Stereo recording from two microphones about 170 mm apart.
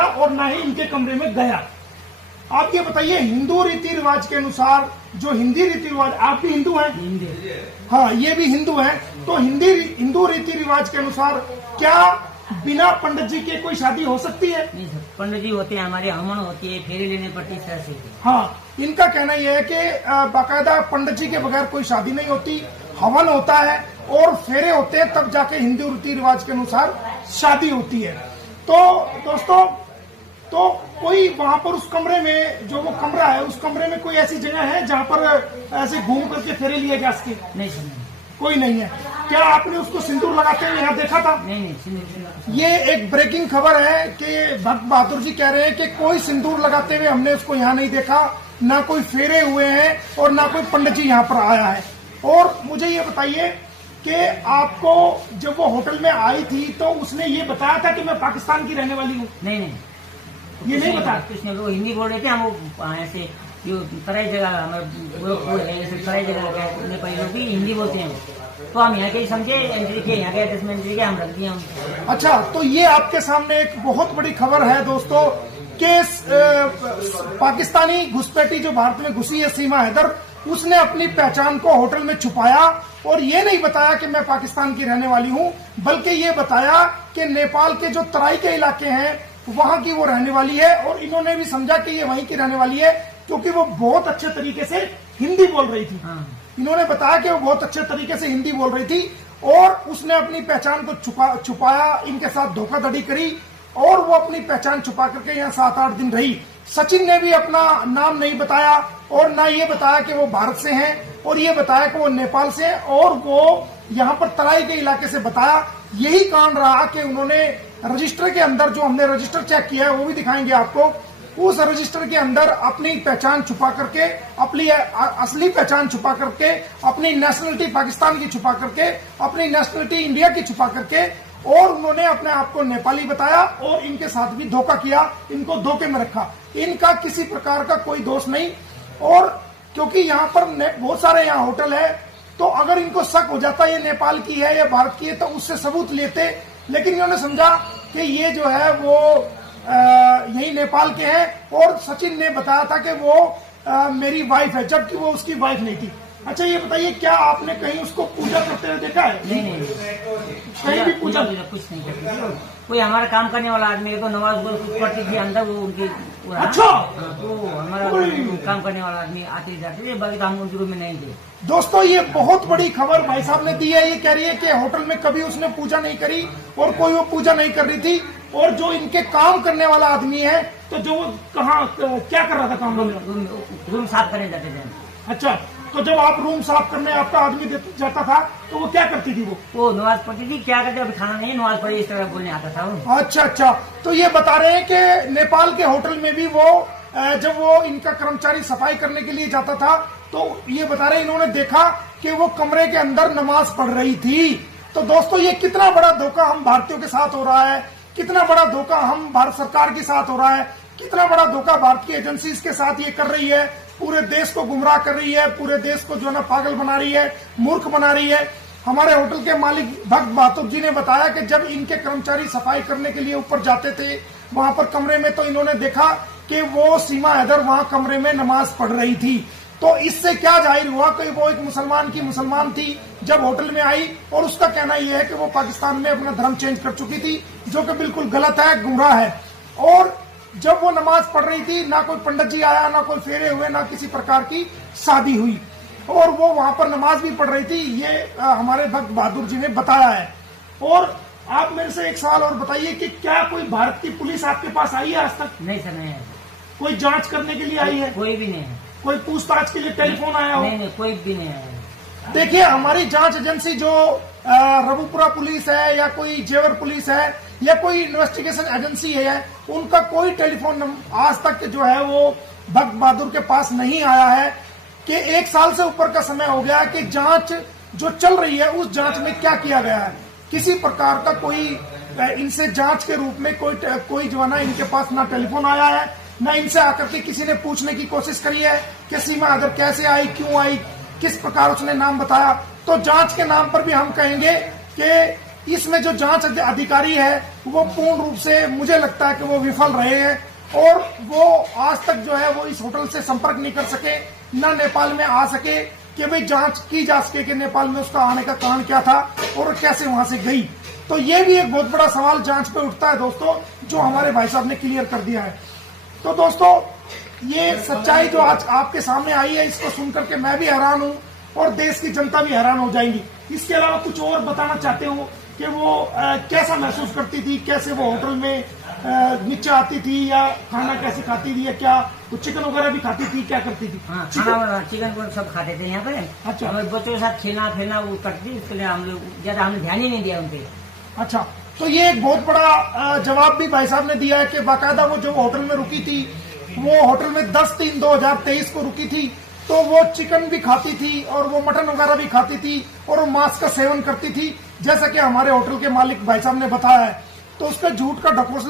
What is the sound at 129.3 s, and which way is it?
A woman's voice, 25° right (ahead or behind).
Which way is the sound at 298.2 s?
25° right (ahead or behind).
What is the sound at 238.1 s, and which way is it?
Speech, 25° right (ahead or behind).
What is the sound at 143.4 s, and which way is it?
Speech, 25° right (ahead or behind).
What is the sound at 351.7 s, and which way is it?
A woman's voice, 25° right (ahead or behind).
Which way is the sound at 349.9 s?
25° right (ahead or behind).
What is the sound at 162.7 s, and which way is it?
Speech, 15° left (ahead or behind).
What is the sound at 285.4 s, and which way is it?
A woman's voice, 20° right (ahead or behind).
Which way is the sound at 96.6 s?
25° right (ahead or behind).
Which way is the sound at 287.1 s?
25° right (ahead or behind).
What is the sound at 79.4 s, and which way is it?
Speech, 25° right (ahead or behind).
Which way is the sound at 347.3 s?
25° right (ahead or behind).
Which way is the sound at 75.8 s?
25° right (ahead or behind).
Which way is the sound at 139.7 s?
25° right (ahead or behind).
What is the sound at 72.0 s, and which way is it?
Speech, 25° right (ahead or behind).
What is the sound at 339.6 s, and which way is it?
Speech, 20° left (ahead or behind).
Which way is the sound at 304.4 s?
25° right (ahead or behind).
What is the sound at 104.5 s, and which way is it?
Speech, 25° right (ahead or behind).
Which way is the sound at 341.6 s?
30° right (ahead or behind).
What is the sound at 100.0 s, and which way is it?
Speech, 25° right (ahead or behind).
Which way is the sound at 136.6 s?
25° right (ahead or behind).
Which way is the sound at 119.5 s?
25° right (ahead or behind).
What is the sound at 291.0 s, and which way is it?
A woman's voice, 25° right (ahead or behind).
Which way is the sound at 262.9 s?
25° right (ahead or behind).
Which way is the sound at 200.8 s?
30° right (ahead or behind).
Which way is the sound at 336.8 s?
15° left (ahead or behind).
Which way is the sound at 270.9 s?
25° right (ahead or behind).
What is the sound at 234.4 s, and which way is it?
Speech, 25° right (ahead or behind).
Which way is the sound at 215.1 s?
25° right (ahead or behind).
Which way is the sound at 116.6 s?
25° right (ahead or behind).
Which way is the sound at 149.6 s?
25° right (ahead or behind).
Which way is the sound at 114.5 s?
30° right (ahead or behind).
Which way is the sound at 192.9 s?
25° right (ahead or behind).